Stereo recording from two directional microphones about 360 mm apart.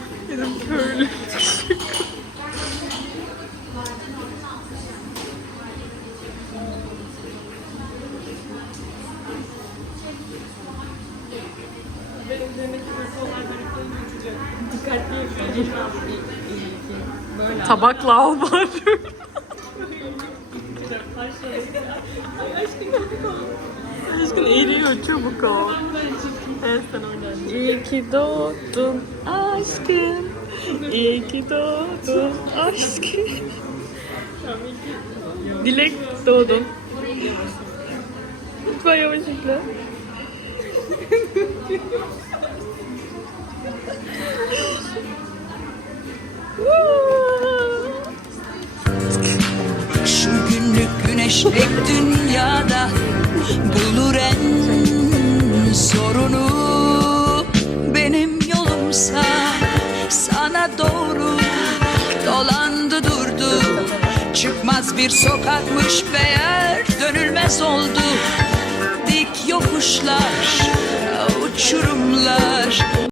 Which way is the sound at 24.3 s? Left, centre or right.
Centre.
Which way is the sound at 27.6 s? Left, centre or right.
Centre.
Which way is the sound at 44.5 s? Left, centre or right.
Right.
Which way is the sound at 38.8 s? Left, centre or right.
Right.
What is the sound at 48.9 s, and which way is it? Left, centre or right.
Music, centre.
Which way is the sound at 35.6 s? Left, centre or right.
Right.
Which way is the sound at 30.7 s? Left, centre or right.
Centre.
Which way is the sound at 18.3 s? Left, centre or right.
Centre.